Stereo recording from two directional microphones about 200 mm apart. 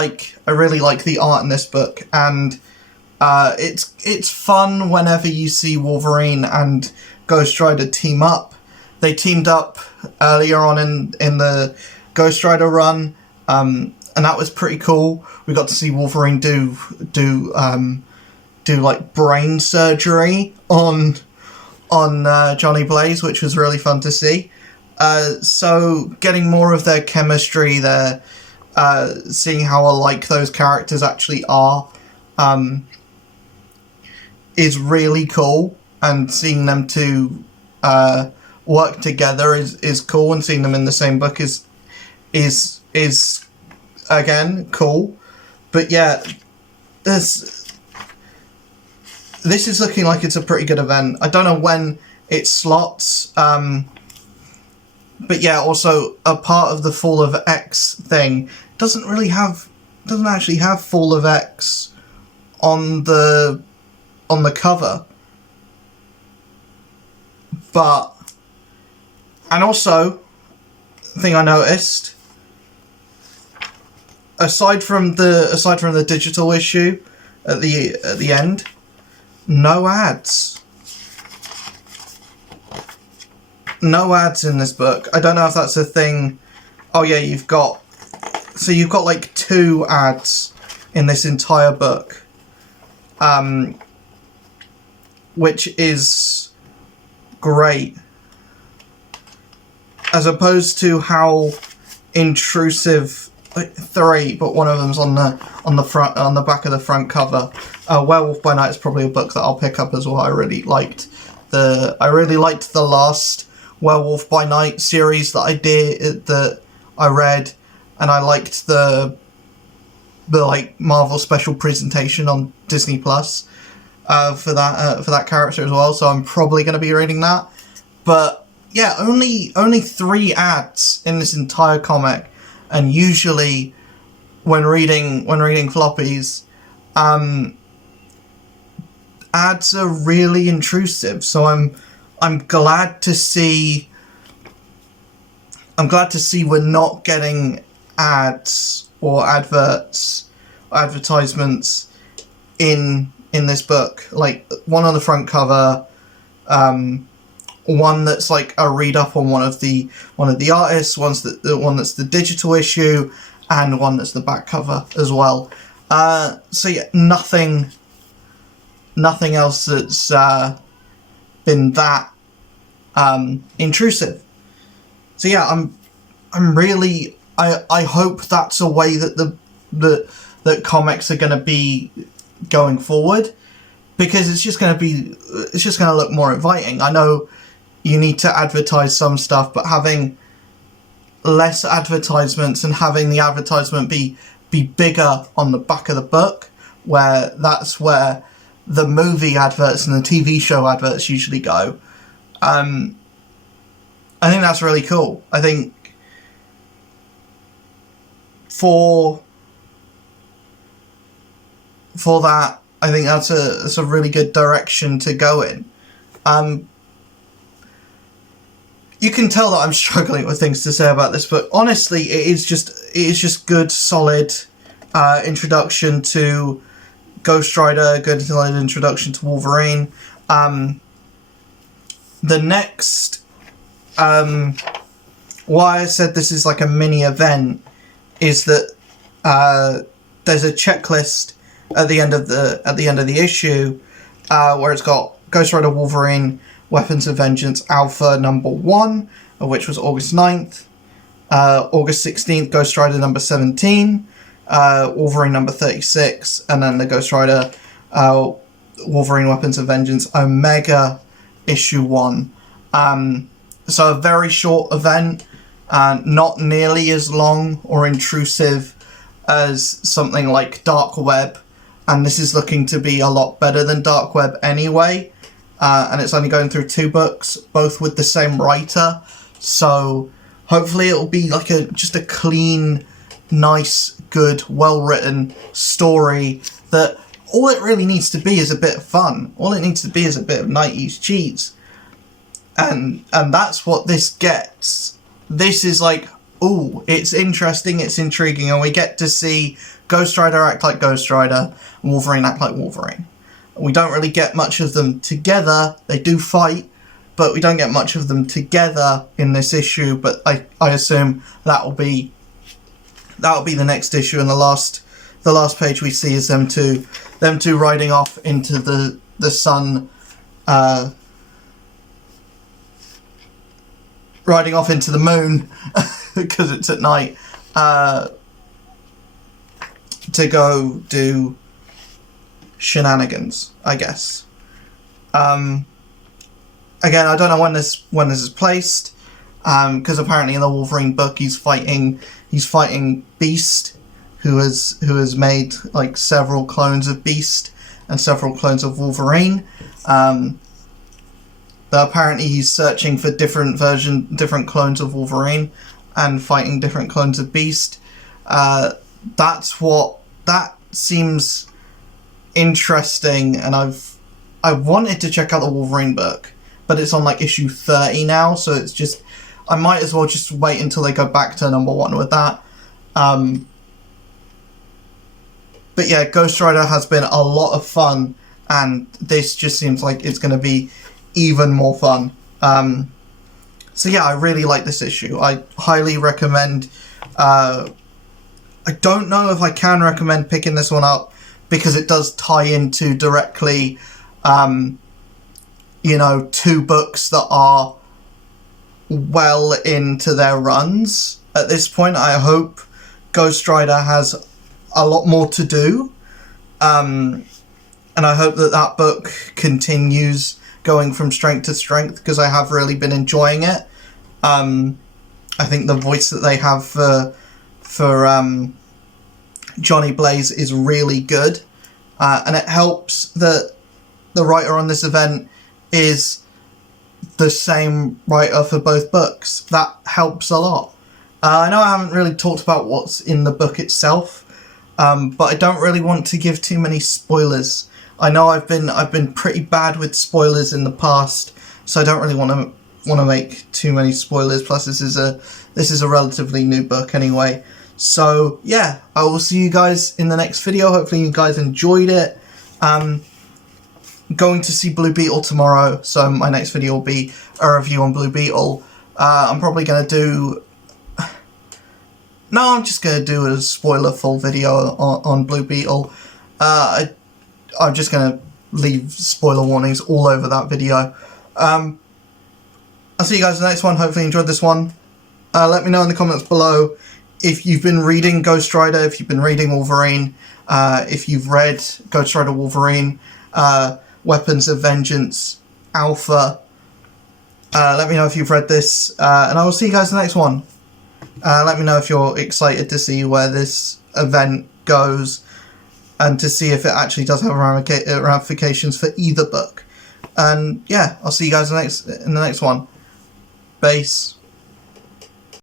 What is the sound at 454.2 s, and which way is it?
Speech, 15° right (ahead or behind).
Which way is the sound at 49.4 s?
15° right (ahead or behind).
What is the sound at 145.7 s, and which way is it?
Speech, 15° right (ahead or behind).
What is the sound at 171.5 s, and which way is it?
Speech, 15° right (ahead or behind).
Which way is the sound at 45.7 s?
10° right (ahead or behind).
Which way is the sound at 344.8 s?
15° right (ahead or behind).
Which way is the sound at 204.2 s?
15° right (ahead or behind).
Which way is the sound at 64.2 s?
15° right (ahead or behind).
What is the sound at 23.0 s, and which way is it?
Speech, 15° right (ahead or behind).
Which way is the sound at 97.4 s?
15° right (ahead or behind).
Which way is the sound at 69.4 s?
10° right (ahead or behind).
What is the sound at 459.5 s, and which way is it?
Speech, 15° right (ahead or behind).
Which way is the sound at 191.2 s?
15° right (ahead or behind).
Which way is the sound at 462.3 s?
15° right (ahead or behind).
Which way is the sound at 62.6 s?
15° right (ahead or behind).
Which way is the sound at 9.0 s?
20° right (ahead or behind).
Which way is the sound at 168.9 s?
20° right (ahead or behind).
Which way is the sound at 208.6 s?
10° right (ahead or behind).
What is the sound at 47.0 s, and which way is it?
Speech, 15° right (ahead or behind).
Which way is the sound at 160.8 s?
15° right (ahead or behind).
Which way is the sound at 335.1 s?
15° right (ahead or behind).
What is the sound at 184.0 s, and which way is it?
Speech, 20° right (ahead or behind).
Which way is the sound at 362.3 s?
15° right (ahead or behind).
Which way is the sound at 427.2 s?
20° right (ahead or behind).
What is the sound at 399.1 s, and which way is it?
Speech, 15° right (ahead or behind).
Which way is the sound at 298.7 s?
15° right (ahead or behind).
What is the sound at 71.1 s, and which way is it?
Speech, 10° right (ahead or behind).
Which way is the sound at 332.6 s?
15° right (ahead or behind).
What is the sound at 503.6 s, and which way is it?
Speech, 15° right (ahead or behind).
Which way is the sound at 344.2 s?
15° right (ahead or behind).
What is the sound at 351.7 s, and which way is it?
Speech, 15° right (ahead or behind).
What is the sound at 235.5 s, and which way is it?
Speech, 15° right (ahead or behind).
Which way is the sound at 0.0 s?
15° right (ahead or behind).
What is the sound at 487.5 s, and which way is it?
Speech, 15° right (ahead or behind).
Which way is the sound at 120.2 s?
15° right (ahead or behind).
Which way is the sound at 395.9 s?
15° right (ahead or behind).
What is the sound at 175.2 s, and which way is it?
Speech, 15° right (ahead or behind).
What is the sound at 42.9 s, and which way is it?
Speech, 15° right (ahead or behind).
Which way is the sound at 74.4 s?
10° right (ahead or behind).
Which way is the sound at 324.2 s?
15° right (ahead or behind).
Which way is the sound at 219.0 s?
15° right (ahead or behind).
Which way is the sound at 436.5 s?
15° right (ahead or behind).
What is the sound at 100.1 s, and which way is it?
Speech, 10° right (ahead or behind).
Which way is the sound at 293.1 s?
15° right (ahead or behind).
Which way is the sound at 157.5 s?
15° right (ahead or behind).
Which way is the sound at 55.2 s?
15° right (ahead or behind).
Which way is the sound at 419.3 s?
15° right (ahead or behind).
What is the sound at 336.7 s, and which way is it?
Speech, 15° right (ahead or behind).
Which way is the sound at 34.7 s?
15° right (ahead or behind).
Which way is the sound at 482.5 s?
20° right (ahead or behind).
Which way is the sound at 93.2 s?
10° right (ahead or behind).